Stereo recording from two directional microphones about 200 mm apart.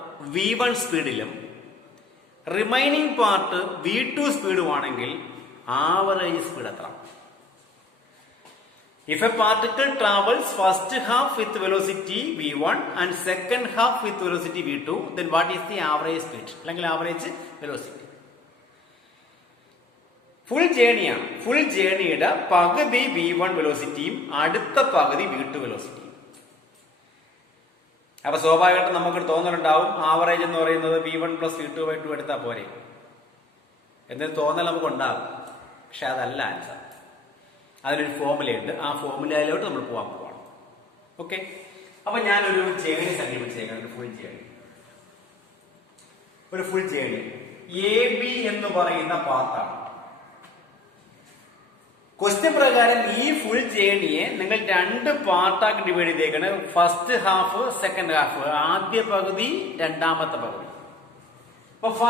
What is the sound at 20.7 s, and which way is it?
A man's voice, 5° left (ahead or behind).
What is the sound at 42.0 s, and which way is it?
A man's voice, 5° left (ahead or behind).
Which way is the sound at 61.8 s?
10° left (ahead or behind).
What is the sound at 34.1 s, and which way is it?
A man's voice, 5° left (ahead or behind).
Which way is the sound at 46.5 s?
10° left (ahead or behind).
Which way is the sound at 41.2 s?
5° left (ahead or behind).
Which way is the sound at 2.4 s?
Centre (ahead or behind).